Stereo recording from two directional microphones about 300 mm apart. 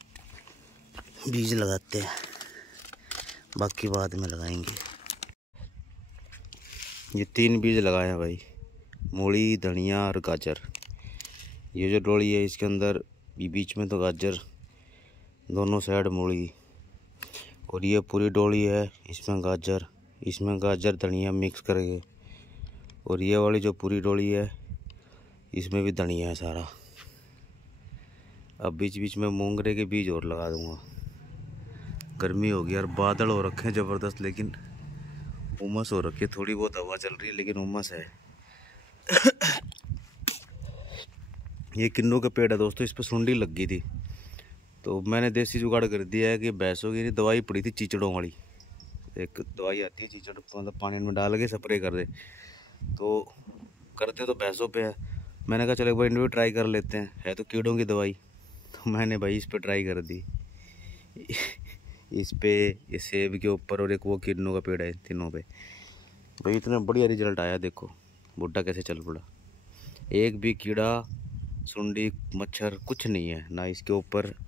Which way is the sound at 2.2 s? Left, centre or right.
Centre.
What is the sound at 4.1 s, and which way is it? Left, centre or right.
Speech, centre.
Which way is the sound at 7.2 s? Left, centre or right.
Centre.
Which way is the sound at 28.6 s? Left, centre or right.
Centre.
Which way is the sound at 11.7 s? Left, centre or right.
Centre.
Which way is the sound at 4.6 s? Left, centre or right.
Centre.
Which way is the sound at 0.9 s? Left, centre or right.
Centre.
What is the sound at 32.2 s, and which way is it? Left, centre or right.
Speech, centre.